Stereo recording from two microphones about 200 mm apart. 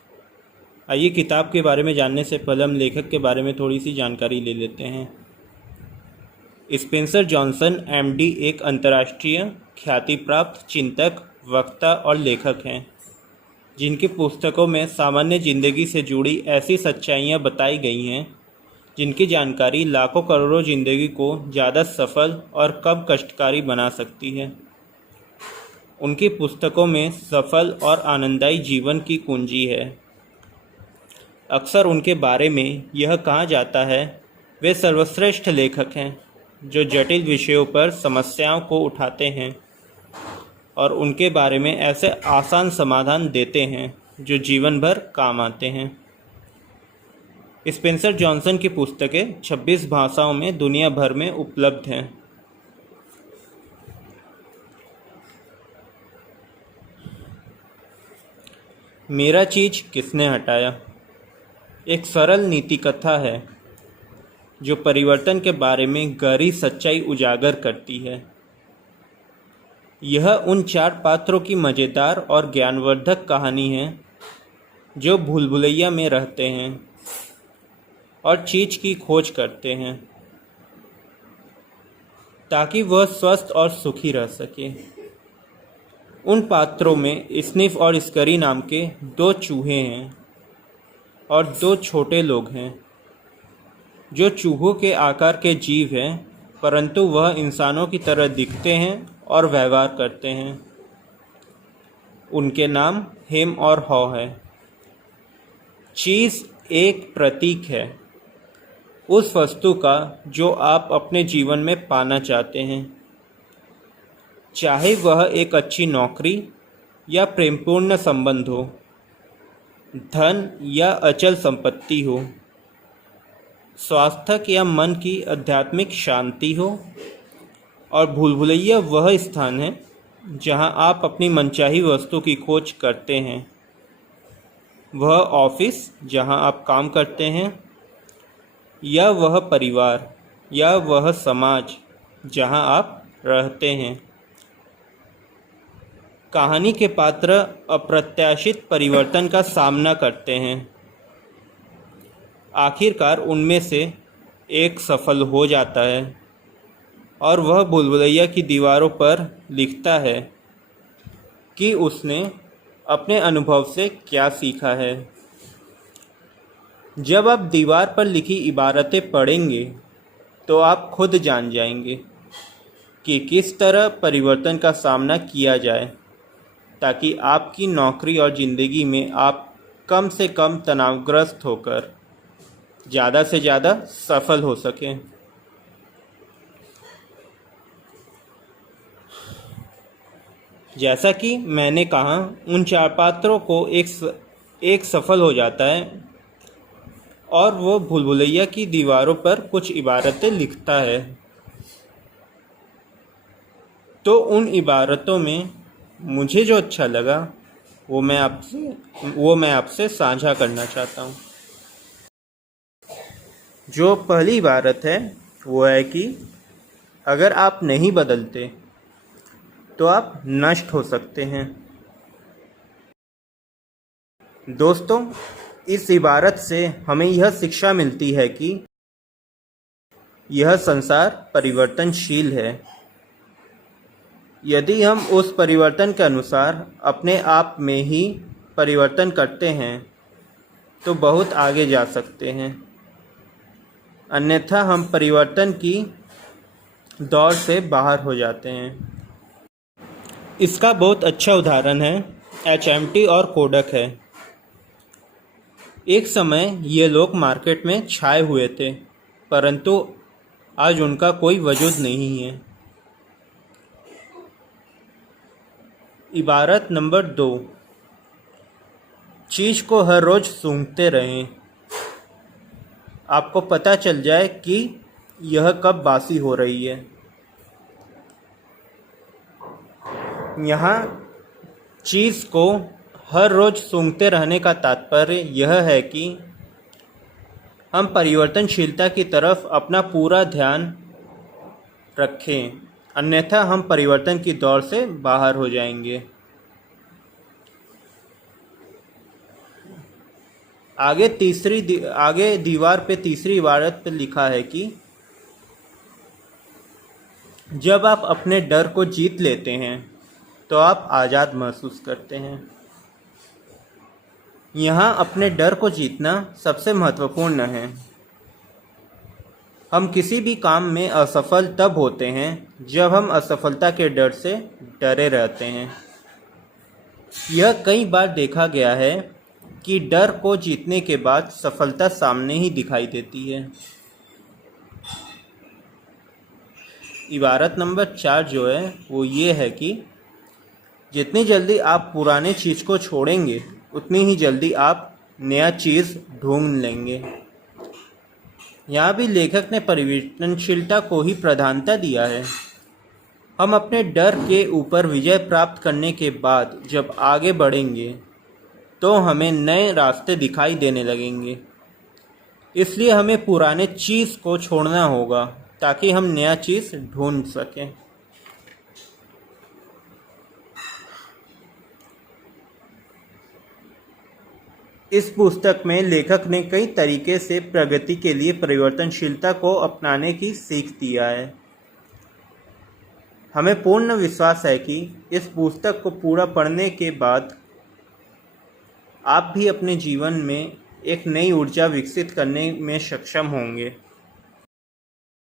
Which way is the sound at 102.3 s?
25° right (ahead or behind).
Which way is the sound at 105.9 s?
25° right (ahead or behind).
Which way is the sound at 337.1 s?
25° right (ahead or behind).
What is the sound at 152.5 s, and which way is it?
A man's voice, 35° right (ahead or behind).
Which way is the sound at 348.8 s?
20° right (ahead or behind).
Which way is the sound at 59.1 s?
25° right (ahead or behind).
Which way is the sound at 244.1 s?
20° right (ahead or behind).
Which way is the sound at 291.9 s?
25° right (ahead or behind).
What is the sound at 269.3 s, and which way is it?
Speech, 25° right (ahead or behind).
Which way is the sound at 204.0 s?
25° right (ahead or behind).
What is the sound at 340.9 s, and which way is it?
Speech, 20° right (ahead or behind).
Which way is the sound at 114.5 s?
30° right (ahead or behind).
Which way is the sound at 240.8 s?
25° right (ahead or behind).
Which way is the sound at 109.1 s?
25° right (ahead or behind).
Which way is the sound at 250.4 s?
30° right (ahead or behind).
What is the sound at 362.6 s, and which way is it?
Speech, 25° right (ahead or behind).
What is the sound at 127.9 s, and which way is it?
A man's voice, 30° right (ahead or behind).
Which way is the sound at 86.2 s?
25° right (ahead or behind).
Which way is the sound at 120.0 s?
30° right (ahead or behind).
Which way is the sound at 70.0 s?
25° right (ahead or behind).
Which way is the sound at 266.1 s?
25° right (ahead or behind).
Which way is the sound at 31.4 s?
30° right (ahead or behind).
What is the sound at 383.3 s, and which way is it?
A man's voice, 15° right (ahead or behind).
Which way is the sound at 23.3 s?
30° right (ahead or behind).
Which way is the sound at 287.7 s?
20° right (ahead or behind).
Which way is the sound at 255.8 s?
25° right (ahead or behind).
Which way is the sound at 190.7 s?
30° right (ahead or behind).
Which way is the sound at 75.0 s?
30° right (ahead or behind).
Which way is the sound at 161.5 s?
25° right (ahead or behind).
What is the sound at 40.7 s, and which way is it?
A man's voice, 35° right (ahead or behind).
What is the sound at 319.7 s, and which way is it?
A man's voice, 20° right (ahead or behind).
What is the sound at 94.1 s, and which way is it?
A man's voice, 25° right (ahead or behind).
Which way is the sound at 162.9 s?
25° right (ahead or behind).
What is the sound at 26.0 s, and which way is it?
A man's voice, 25° right (ahead or behind).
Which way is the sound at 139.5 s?
30° right (ahead or behind).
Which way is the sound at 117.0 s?
30° right (ahead or behind).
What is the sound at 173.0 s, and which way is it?
Speech, 25° right (ahead or behind).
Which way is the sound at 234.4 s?
20° right (ahead or behind).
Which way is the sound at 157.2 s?
35° right (ahead or behind).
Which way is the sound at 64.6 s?
30° right (ahead or behind).